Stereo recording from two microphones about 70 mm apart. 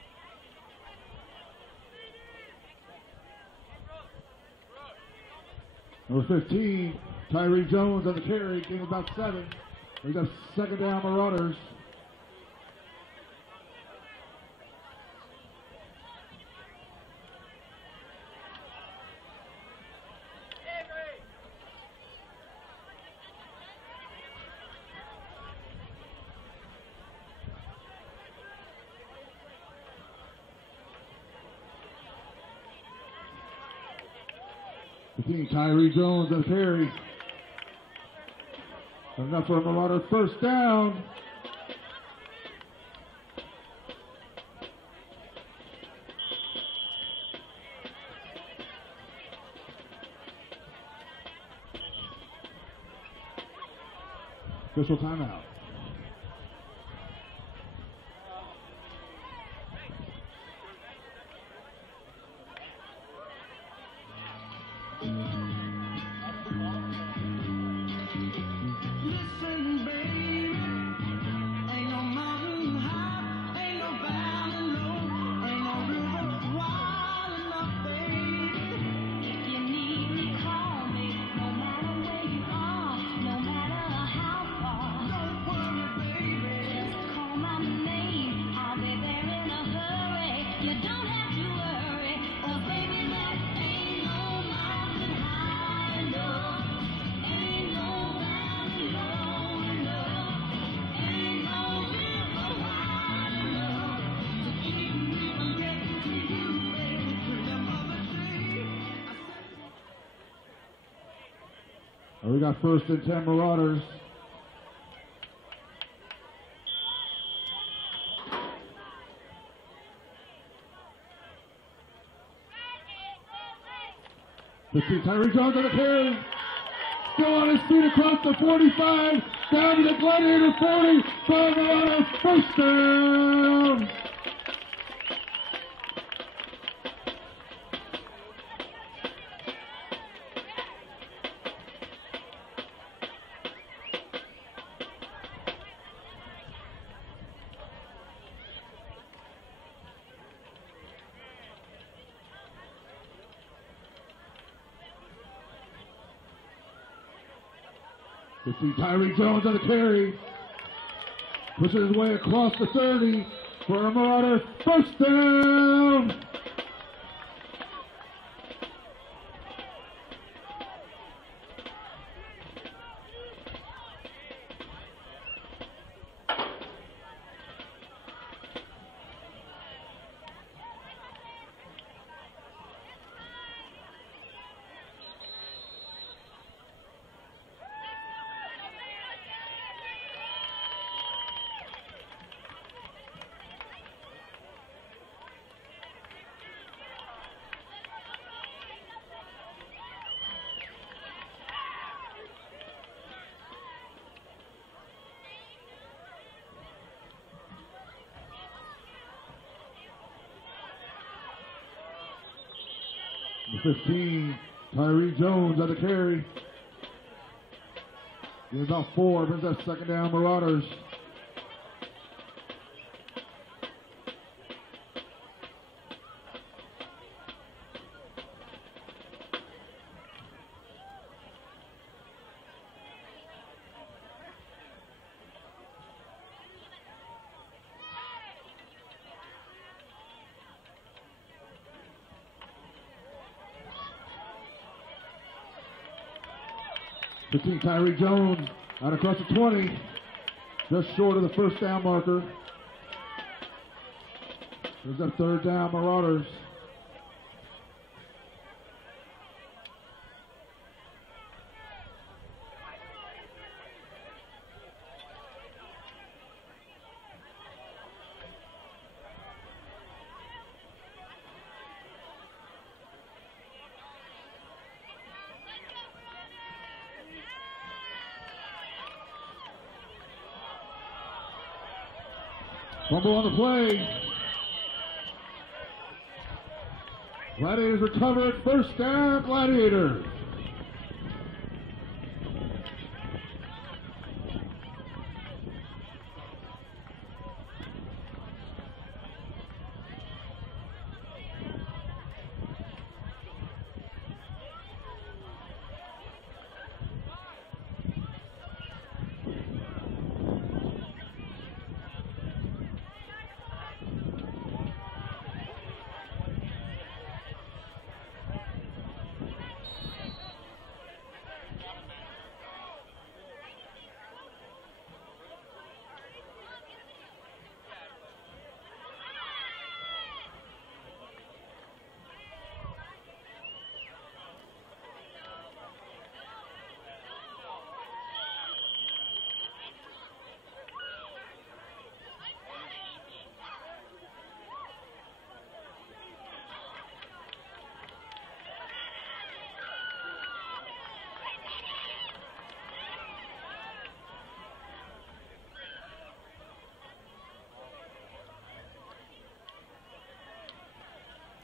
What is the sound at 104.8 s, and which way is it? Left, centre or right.
Music, left.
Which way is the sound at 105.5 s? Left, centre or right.
Left.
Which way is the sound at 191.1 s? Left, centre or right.
Left.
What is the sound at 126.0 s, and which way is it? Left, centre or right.
Speech, left.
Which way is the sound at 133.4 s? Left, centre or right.
Left.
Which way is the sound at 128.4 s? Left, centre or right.
Left.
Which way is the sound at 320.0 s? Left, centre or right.
Centre.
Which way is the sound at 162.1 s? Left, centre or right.
Left.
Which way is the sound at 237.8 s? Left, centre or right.
Left.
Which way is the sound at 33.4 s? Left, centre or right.
Centre.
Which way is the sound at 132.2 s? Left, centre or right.
Left.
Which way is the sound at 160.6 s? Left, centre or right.
Left.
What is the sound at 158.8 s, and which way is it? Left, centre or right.
A man's voice, left.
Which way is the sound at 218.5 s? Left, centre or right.
Left.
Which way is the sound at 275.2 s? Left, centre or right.
Centre.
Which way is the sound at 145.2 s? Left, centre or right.
Centre.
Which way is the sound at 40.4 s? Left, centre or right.
Left.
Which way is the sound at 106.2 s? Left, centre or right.
Left.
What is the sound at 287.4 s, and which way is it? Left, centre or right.
A man's voice, left.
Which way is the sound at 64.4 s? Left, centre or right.
Left.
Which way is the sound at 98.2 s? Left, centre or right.
Left.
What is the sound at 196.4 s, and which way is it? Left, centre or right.
Run, centre.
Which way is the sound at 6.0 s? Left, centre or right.
Left.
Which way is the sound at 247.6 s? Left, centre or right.
Left.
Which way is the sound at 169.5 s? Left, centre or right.
Centre.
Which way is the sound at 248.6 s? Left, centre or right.
Left.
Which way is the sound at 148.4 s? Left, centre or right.
Left.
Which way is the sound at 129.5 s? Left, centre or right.
Left.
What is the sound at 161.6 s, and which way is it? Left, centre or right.
A man's voice, left.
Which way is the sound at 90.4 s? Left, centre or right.
Left.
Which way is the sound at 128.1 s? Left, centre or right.
Left.